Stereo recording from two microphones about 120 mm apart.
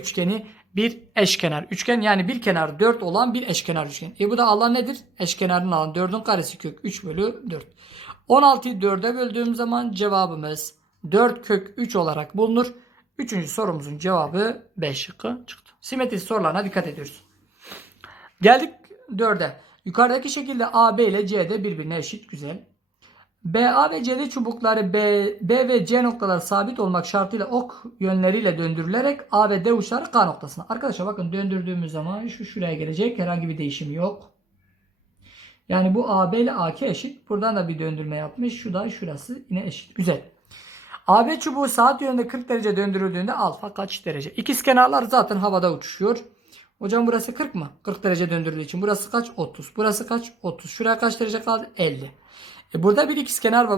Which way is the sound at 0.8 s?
Centre (ahead or behind).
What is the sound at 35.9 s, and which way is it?
Speech, 30° right (ahead or behind).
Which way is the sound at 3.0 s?
40° right (ahead or behind).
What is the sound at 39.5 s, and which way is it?
Speech, 40° right (ahead or behind).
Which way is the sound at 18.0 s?
15° right (ahead or behind).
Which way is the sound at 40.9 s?
20° right (ahead or behind).